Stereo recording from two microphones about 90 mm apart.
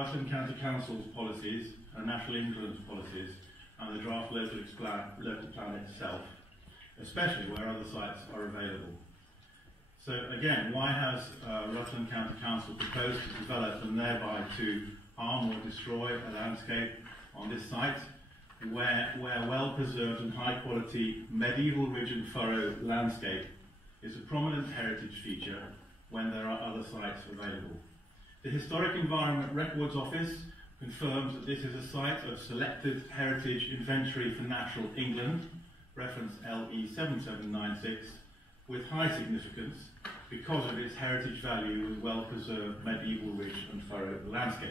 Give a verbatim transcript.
Ashland County Council's policies and National England's policies and the draft local plan, local plan itself, especially where other sites are available. So again, why has uh, Rutland County Council proposed to develop and thereby to harm or destroy a landscape on this site where, where well-preserved and high-quality medieval ridge and furrow landscape is a prominent heritage feature when there are other sites available? The Historic Environment Records Office confirms that this is a site of selected heritage inventory for natural England, reference L E seven seven nine six, with high significance because of its heritage value with well-preserved medieval ridge and furrow landscape.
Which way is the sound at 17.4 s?
15° left (ahead or behind).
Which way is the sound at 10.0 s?
20° left (ahead or behind).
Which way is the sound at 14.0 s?
15° left (ahead or behind).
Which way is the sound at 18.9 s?
15° left (ahead or behind).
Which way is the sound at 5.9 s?
20° left (ahead or behind).